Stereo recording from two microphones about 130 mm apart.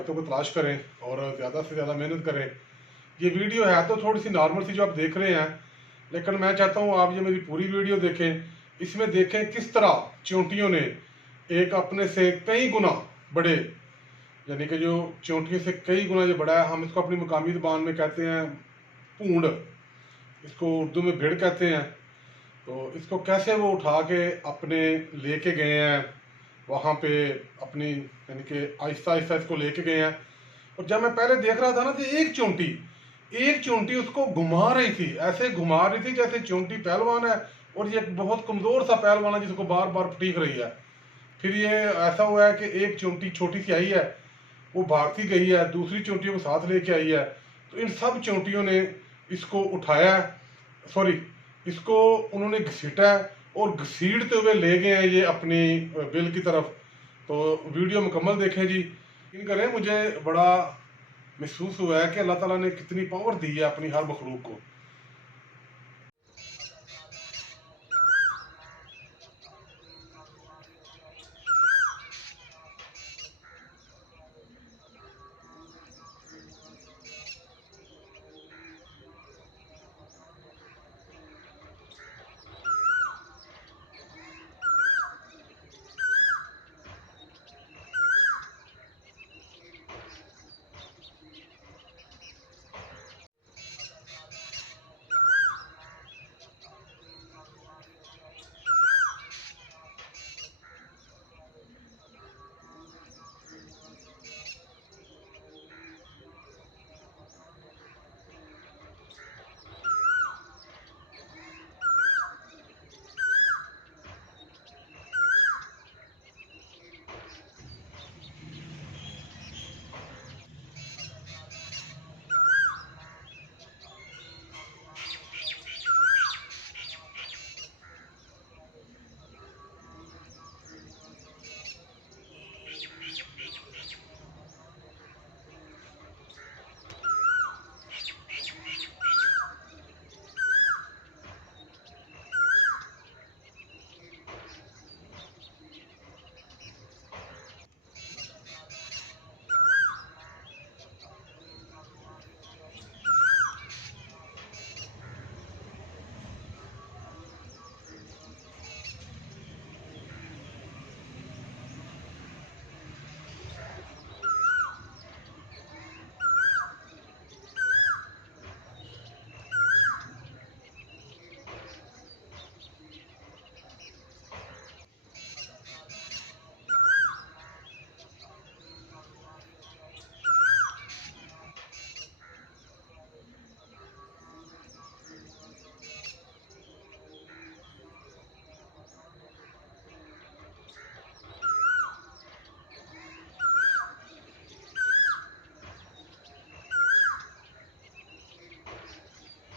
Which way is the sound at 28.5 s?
Centre (ahead or behind).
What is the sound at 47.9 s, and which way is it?
A man's voice, centre (ahead or behind).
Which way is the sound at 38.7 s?
40° right (ahead or behind).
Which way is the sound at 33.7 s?
5° right (ahead or behind).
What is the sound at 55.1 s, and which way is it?
A man's voice, centre (ahead or behind).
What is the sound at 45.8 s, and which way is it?
Speech, 45° right (ahead or behind).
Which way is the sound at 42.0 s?
40° right (ahead or behind).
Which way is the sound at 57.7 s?
45° right (ahead or behind).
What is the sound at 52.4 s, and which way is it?
A man's voice, centre (ahead or behind).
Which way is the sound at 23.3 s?
Centre (ahead or behind).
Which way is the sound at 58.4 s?
5° right (ahead or behind).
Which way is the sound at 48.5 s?
40° right (ahead or behind).